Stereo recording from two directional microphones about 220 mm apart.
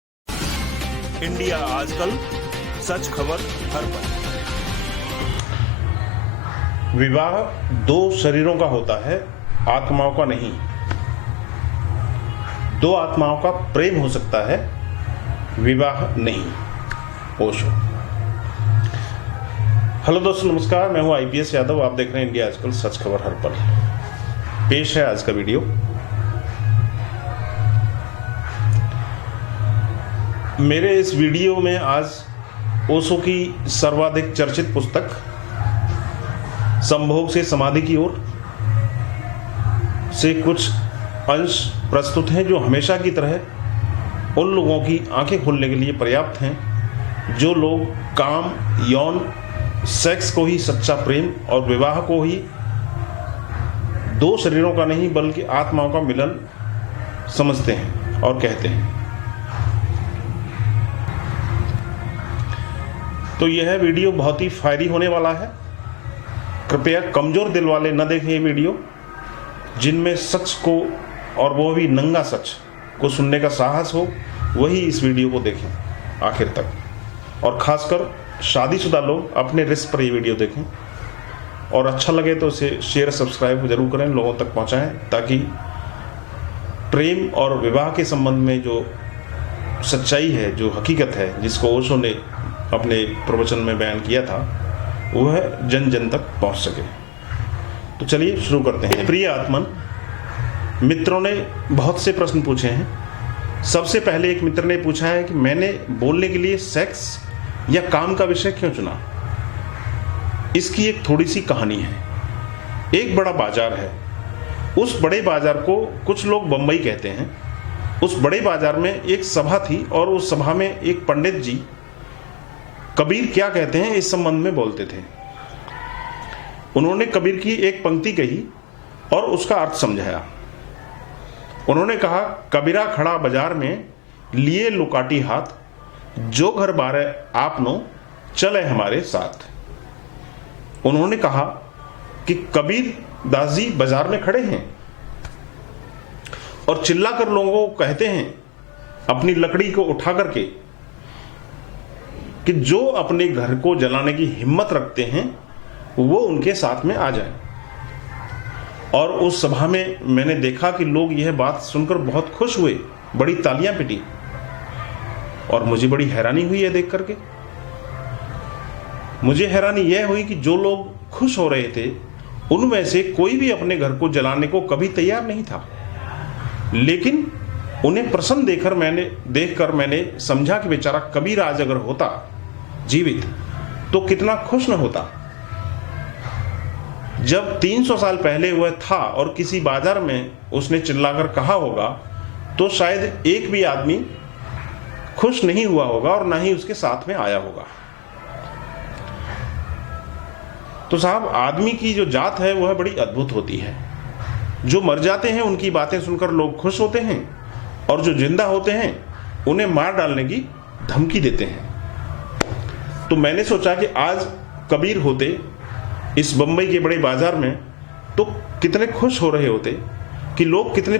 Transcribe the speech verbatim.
India आजकल, सच खबर हर पल। विवाह दो शरीरों का होता है, आत्माओं का नहीं। दो आत्माओं का प्रेम हो सकता है, विवाह नहीं। ओशो। हेलो दोस्तों, नमस्कार। मैं हूं आईपीएस यादव। आप देख रहे हैं इंडिया आजकल, सच खबर हर पल। पेश है आज का वीडियो। मेरे इस वीडियो में आज ओशो की सर्वाधिक चर्चित पुस्तक संभोग से समाधि की ओर से कुछ अंश प्रस्तुत हैं, जो हमेशा की तरह उन लोगों की आंखें खोलने के लिए पर्याप्त हैं जो लोग काम, यौन, सेक्स को ही सच्चा प्रेम और विवाह को ही दो शरीरों का नहीं बल्कि आत्माओं का मिलन समझते हैं और कहते हैं। तो यह वीडियो बहुत ही फायरी होने वाला है। कृपया कमजोर दिल वाले न देखें ये वीडियो, जिनमें सच को और वो भी नंगा सच को सुनने का साहस हो, वही इस वीडियो को देखें आखिर तक। और खासकर शादीशुदा लोग अपने रिस्क पर ये वीडियो देखें, और अच्छा लगे तो इसे शेयर सब्सक्राइब जरूर करें, लोगों तक पहुंचाएं, ताकि प्रेम और विवाह के संबंध में जो सच्चाई है, जो हकीकत है, जिसको ओशो ने अपने प्रवचन में बयान किया था, वह जन जन तक पहुंच सके। तो चलिए शुरू करते हैं। प्रिय आत्मन, मित्रों ने बहुत से प्रश्न पूछे हैं। सबसे पहले एक मित्र ने पूछा है कि मैंने बोलने के लिए सेक्स या काम का विषय क्यों चुना। इसकी एक थोड़ी सी कहानी है। एक बड़ा बाजार है। उस बड़े बाजार को कुछ लोग बंबई कहते हैं। उस बड़े बाजार में एक सभा थी, और उस सभा में एक पंडित जी कबीर क्या कहते हैं इस संबंध में बोलते थे। उन्होंने कबीर की एक पंक्ति कही और उसका अर्थ समझाया। उन्होंने कहा, कबीरा खड़ा बाजार में लिए लुकाटी हाथ, जो घर बारे आपनो चले हमारे साथ। उन्होंने कहा कि कबीर दास जी बाजार में खड़े हैं और चिल्लाकर लोगों को कहते हैं, अपनी लकड़ी को उठा करके, कि जो अपने घर को जलाने की हिम्मत रखते हैं वो उनके साथ में आ जाएं। और उस सभा में मैंने देखा कि लोग यह बात सुनकर बहुत खुश हुए, बड़ी तालियां पिटी, और मुझे बड़ी हैरानी हुई है देख करके। मुझे हैरानी यह हुई कि जो लोग खुश हो रहे थे उनमें से कोई भी अपने घर को जलाने को कभी तैयार नहीं था। लेकिन उन्हें प्रसन्न देखकर मैंने देखकर मैंने समझा कि बेचारा कबीर आज अगर होता जीवित तो कितना खुश न होता। जब तीन सौ साल पहले वह था और किसी बाजार में उसने चिल्लाकर कहा होगा, तो शायद एक भी आदमी खुश नहीं हुआ होगा और ना ही उसके साथ में आया होगा। तो साहब, आदमी की जो जात है वह बड़ी अद्भुत होती है। जो मर जाते हैं उनकी बातें सुनकर लोग खुश होते हैं, और जो जिंदा होते हैं उन्हें मार डालने की धमकी देते हैं। तो मैंने सोचा कि आज कबीर होते इस बंबई के बड़े बाजार में तो कितने खुश हो रहे होते, कि लोग कितने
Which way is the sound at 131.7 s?
15° left (ahead or behind).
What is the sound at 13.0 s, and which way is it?
A man's voice, 20° left (ahead or behind).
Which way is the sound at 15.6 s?
15° left (ahead or behind).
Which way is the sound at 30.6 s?
15° left (ahead or behind).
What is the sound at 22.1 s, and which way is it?
Speech, 15° left (ahead or behind).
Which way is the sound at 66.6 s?
15° left (ahead or behind).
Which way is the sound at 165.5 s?
15° left (ahead or behind).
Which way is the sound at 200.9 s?
15° left (ahead or behind).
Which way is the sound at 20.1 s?
15° left (ahead or behind).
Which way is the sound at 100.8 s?
15° left (ahead or behind).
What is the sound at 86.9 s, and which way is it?
A man's voice, 15° left (ahead or behind).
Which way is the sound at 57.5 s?
15° left (ahead or behind).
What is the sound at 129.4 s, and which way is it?
A man's voice, 20° left (ahead or behind).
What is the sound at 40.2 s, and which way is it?
A man's voice, 10° left (ahead or behind).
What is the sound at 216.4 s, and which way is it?
A man's voice, 15° left (ahead or behind).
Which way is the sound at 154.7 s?
15° left (ahead or behind).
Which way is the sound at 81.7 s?
10° left (ahead or behind).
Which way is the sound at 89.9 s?
10° left (ahead or behind).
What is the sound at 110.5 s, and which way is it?
A man's voice, 10° left (ahead or behind).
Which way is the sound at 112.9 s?
15° left (ahead or behind).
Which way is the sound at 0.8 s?
Centre (ahead or behind).